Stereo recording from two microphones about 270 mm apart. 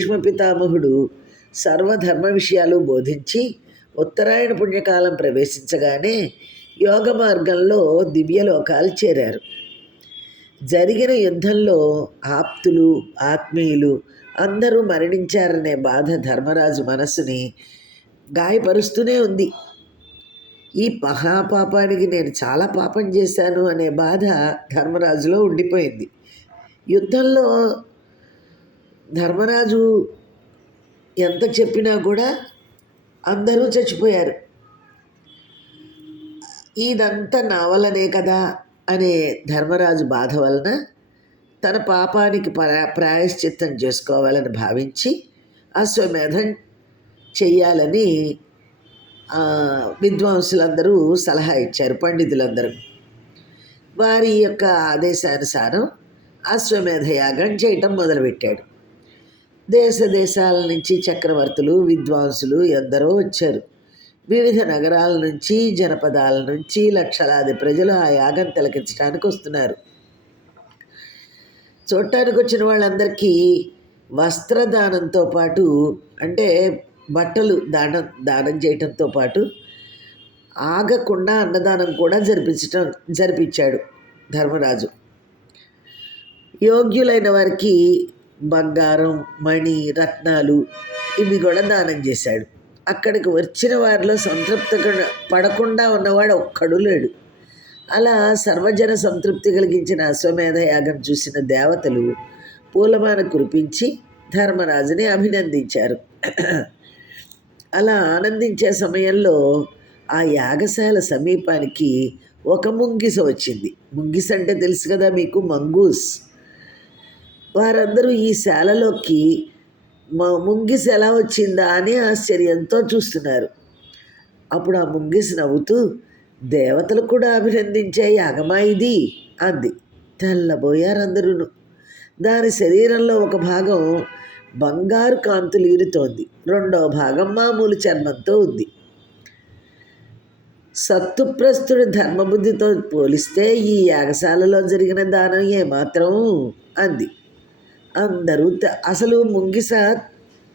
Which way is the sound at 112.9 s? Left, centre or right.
Centre.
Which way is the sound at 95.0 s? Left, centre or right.
Right.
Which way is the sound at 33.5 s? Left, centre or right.
Centre.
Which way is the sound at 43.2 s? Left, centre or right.
Centre.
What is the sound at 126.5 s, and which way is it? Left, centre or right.
Speech, right.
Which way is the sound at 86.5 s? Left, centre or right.
Centre.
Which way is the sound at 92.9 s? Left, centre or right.
Centre.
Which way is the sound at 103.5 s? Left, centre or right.
Centre.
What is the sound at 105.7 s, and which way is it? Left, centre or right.
Speech, right.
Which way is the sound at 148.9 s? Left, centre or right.
Centre.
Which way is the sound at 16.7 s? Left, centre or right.
Centre.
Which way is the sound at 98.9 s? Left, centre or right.
Centre.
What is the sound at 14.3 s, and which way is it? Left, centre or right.
Speech, centre.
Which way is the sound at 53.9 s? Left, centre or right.
Centre.